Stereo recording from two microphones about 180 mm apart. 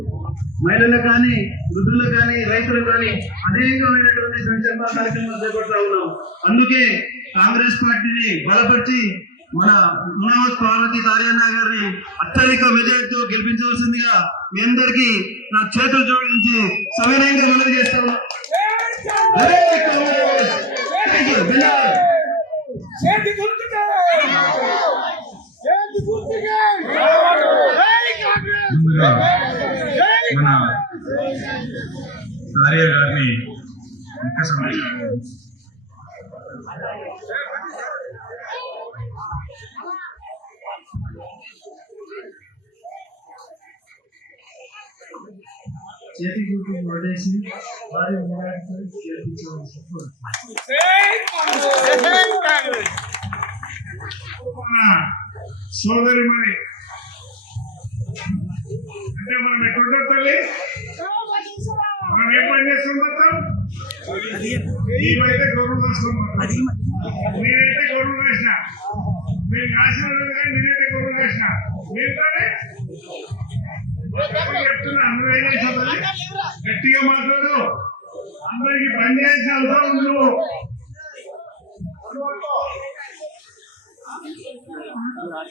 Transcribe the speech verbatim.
మహిళలకు కానీ వృద్ధులకు కానీ రైతులకు కానీ అనేకమైనటువంటి సంక్షేమ కార్యక్రమాలు చేపడతా ఉన్నాం. అందుకే కాంగ్రెస్ పార్టీని బలపరిచి మన మునావత్ పార్వతి తారియన్న గారిని అత్యధిక మెజార్టీతో గెలిపించవలసిందిగా మీ అందరికీ నా చేతులు జోడించి సవినయంగా మనవి చేస్తాను. మన తారియా గారిని ముఖ్య సందేశం చేతి గుర్తు పడేసి వారి సోదరి మణి అంటే మనం ఎక్కడ తల్లి మనం ఏ పని చేస్తుంటాం మేమైతే గౌరవం రాసుకున్నాం నేనైతే గౌరవం రాసిన మీరు ఆశీర్వాదం కానీ నేనైతే గౌరవం రాసిన మీరుతానే చెప్తున్నా నువ్వు ఏం చేసావు గట్టిగా మాట్లాడు అందరికి పని చేసిన అవసరం నువ్వు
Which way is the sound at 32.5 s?
75° left (ahead or behind).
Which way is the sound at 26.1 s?
55° left (ahead or behind).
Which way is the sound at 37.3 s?
75° left (ahead or behind).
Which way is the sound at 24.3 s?
25° left (ahead or behind).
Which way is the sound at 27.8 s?
55° left (ahead or behind).